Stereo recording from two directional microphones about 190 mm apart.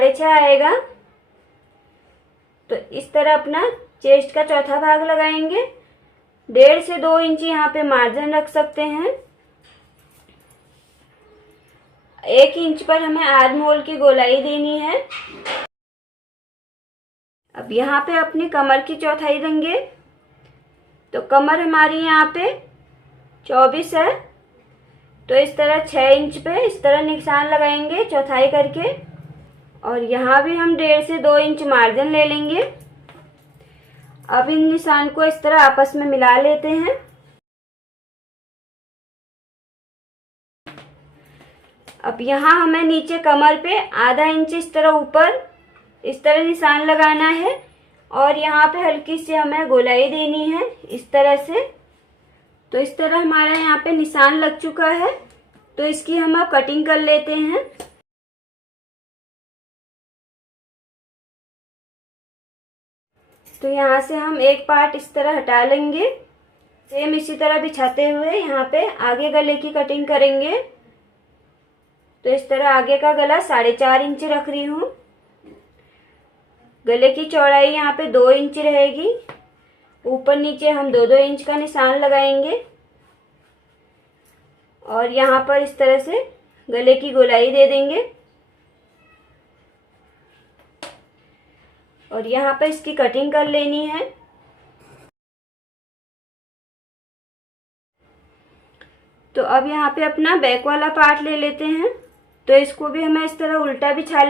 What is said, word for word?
साढ़े छः आएगा। तो इस तरह अपना चेस्ट का चौथा भाग लगाएंगे। डेढ़ से दो इंच यहाँ पे मार्जिन रख सकते हैं। एक इंच पर हमें आर्म होल की गोलाई देनी है। अब यहाँ पे अपनी कमर की चौथाई देंगे। तो कमर हमारी यहाँ पे चौबीस है, तो इस तरह छः इंच पे इस तरह निशान लगाएंगे चौथाई करके, और यहाँ भी हम डेढ़ से दो इंच मार्जिन ले लेंगे। अब इन निशान को इस तरह आपस में मिला लेते हैं। अब यहाँ हमें नीचे कमर पे आधा इंच इस तरह ऊपर इस तरह निशान लगाना है, और यहाँ पे हल्की सी हमें गोलाई देनी है इस तरह से। तो इस तरह हमारा यहाँ पे निशान लग चुका है। तो इसकी हम अब कटिंग कर लेते हैं। तो यहाँ से हम एक पार्ट इस तरह हटा लेंगे। सेम इसी तरह बिछाते हुए यहाँ पे आगे गले की कटिंग करेंगे। तो इस तरह आगे का गला साढ़े चार इंच रख रही हूँ। गले की चौड़ाई यहाँ पे दो इंच रहेगी। ऊपर नीचे हम दो दो इंच का निशान लगाएंगे, और यहाँ पर इस तरह से गले की गोलाई दे देंगे, और यहाँ पर इसकी कटिंग कर लेनी है। तो अब यहाँ पे अपना बैक वाला पार्ट ले लेते हैं। तो इसको भी हमें इस तरह उल्टा बिछा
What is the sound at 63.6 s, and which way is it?
A woman's voice, 15° left (ahead or behind).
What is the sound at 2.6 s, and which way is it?
A woman's voice, 10° left (ahead or behind).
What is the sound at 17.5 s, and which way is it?
A woman's voice, centre (ahead or behind).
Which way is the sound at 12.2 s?
25° left (ahead or behind).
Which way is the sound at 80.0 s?
25° left (ahead or behind).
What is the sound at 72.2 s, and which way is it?
A woman's voice, 20° left (ahead or behind).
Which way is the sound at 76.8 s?
10° left (ahead or behind).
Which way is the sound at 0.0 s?
15° left (ahead or behind).